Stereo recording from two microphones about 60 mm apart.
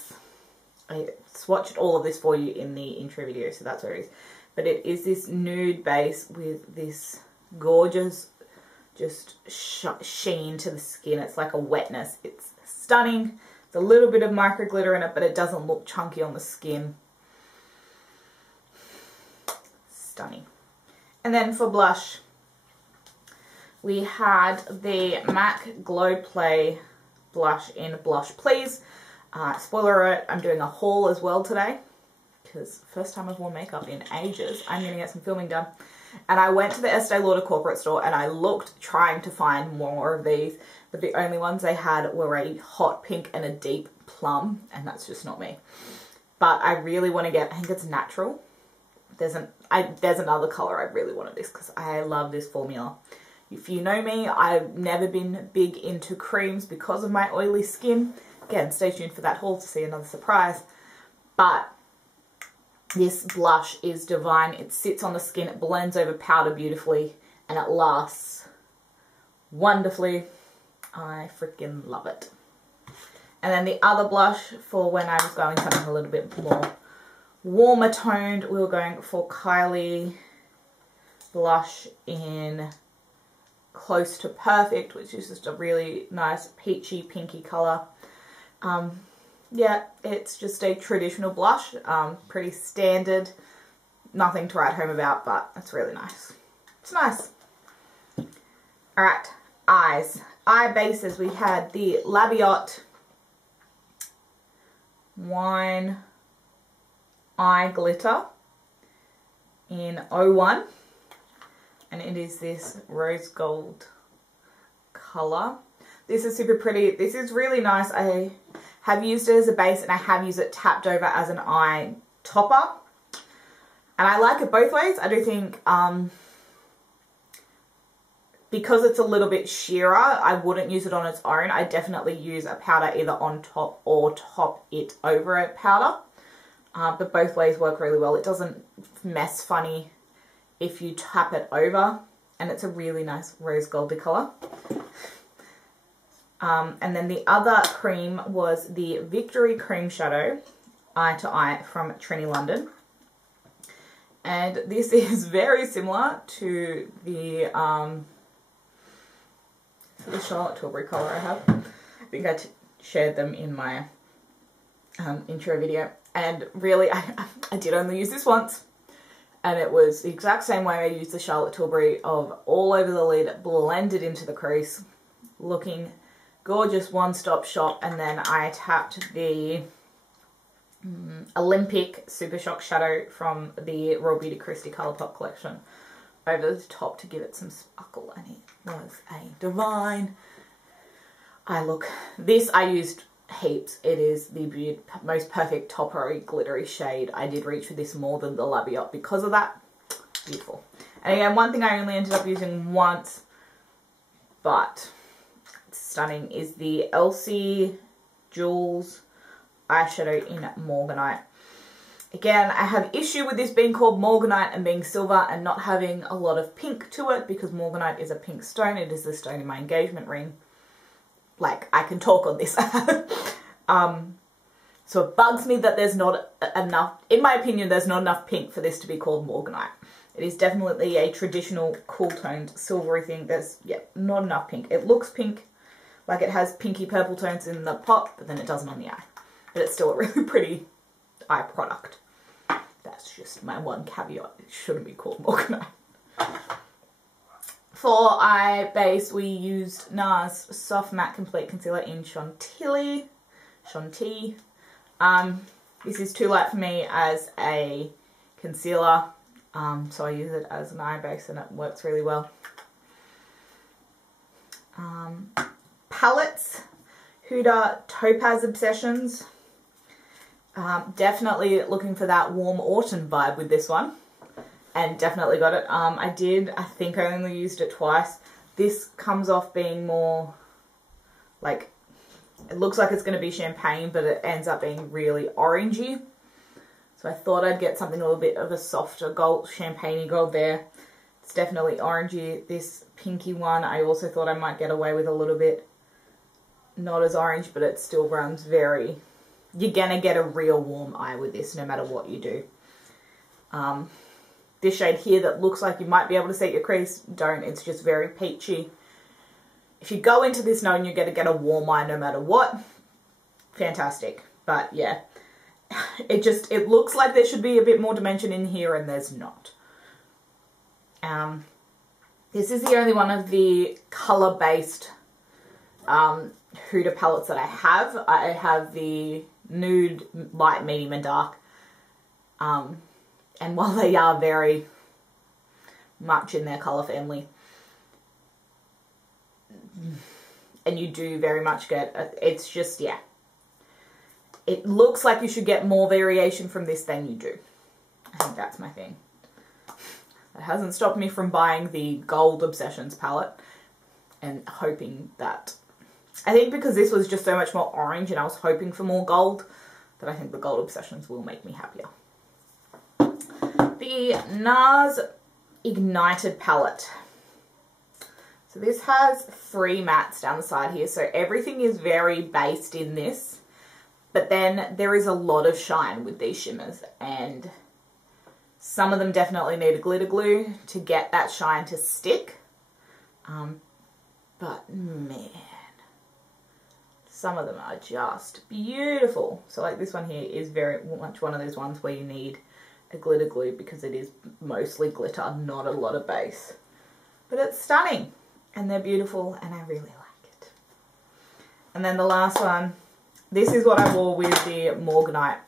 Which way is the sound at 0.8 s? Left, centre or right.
Centre.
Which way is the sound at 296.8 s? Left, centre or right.
Centre.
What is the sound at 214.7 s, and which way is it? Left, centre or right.
Speech, centre.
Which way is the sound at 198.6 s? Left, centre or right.
Centre.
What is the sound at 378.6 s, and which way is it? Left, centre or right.
A woman's voice, centre.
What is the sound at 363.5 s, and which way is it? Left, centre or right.
A woman's voice, centre.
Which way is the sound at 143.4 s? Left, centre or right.
Centre.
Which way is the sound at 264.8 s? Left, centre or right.
Centre.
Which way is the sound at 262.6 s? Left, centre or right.
Centre.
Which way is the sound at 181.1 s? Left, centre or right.
Centre.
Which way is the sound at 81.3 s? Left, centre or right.
Centre.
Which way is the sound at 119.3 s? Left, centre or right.
Centre.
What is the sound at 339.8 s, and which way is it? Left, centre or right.
Speech, centre.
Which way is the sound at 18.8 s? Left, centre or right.
Centre.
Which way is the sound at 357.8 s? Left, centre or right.
Centre.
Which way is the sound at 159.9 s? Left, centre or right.
Centre.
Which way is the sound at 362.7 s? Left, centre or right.
Centre.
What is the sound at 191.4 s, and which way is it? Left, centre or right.
A woman's voice, centre.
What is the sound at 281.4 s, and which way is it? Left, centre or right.
Speech, centre.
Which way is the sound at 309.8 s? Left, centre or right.
Centre.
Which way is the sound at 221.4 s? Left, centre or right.
Centre.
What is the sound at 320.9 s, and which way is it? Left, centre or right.
Speech, centre.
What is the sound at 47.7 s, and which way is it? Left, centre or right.
A woman's voice, centre.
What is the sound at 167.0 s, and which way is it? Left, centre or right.
A woman's voice, centre.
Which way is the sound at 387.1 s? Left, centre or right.
Centre.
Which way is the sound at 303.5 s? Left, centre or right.
Centre.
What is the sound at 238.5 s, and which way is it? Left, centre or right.
Speech, centre.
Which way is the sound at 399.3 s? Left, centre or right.
Centre.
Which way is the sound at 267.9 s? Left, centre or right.
Centre.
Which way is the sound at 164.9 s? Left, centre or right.
Centre.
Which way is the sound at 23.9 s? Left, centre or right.
Centre.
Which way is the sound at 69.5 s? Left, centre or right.
Centre.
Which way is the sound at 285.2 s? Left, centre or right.
Centre.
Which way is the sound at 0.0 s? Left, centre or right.
Centre.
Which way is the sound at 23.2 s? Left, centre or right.
Centre.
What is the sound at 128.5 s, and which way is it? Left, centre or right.
Speech, centre.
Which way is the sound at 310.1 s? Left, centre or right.
Centre.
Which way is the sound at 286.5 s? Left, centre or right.
Centre.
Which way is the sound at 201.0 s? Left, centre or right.
Centre.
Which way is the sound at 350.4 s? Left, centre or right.
Centre.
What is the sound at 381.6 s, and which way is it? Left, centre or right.
Speech, centre.